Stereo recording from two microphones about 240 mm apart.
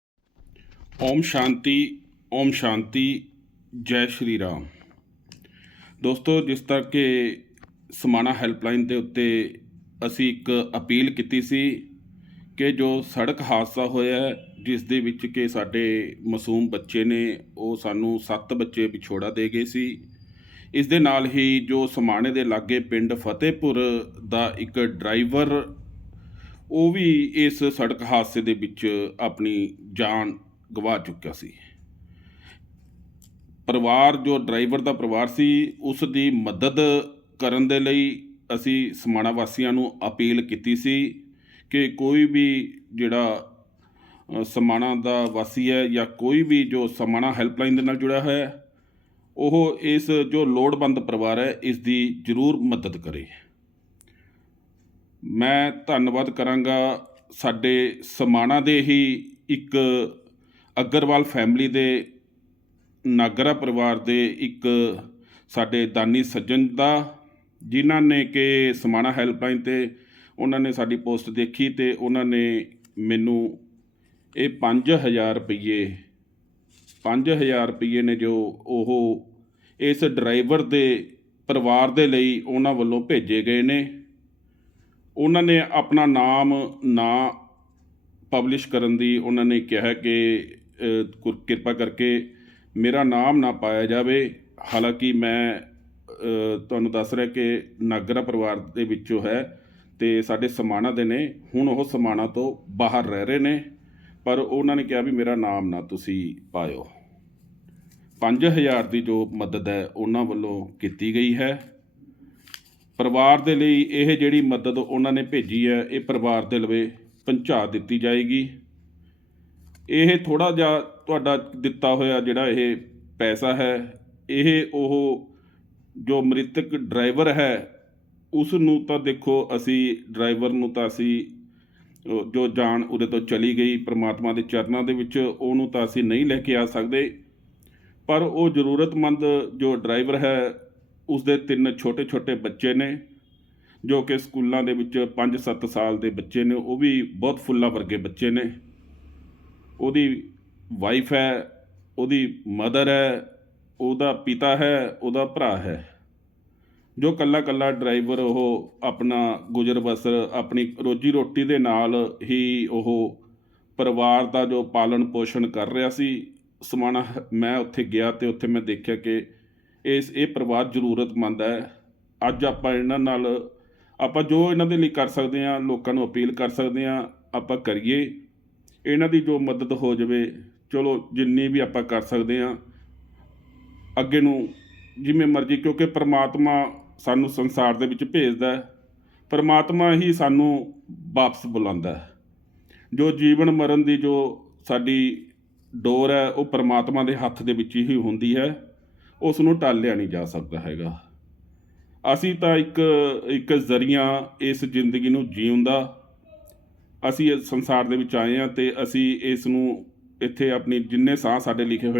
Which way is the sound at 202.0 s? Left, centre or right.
Centre.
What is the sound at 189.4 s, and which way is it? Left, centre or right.
Speech, centre.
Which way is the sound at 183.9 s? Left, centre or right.
Centre.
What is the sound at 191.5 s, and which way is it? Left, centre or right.
Speech, centre.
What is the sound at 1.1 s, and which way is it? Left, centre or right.
Speech, centre.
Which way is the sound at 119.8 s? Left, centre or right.
Centre.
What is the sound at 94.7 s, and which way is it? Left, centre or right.
Speech, centre.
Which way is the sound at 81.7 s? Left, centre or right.
Centre.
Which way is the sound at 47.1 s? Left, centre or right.
Centre.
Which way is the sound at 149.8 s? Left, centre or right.
Centre.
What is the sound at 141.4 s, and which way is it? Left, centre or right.
Speech, centre.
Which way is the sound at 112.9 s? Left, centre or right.
Centre.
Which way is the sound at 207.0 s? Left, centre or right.
Centre.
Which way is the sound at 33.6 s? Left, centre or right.
Centre.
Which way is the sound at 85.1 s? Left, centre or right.
Centre.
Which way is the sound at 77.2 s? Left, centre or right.
Centre.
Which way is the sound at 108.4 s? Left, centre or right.
Centre.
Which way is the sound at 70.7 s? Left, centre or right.
Centre.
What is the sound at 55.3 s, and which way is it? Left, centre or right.
Speech, centre.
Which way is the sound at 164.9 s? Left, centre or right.
Centre.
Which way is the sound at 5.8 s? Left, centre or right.
Centre.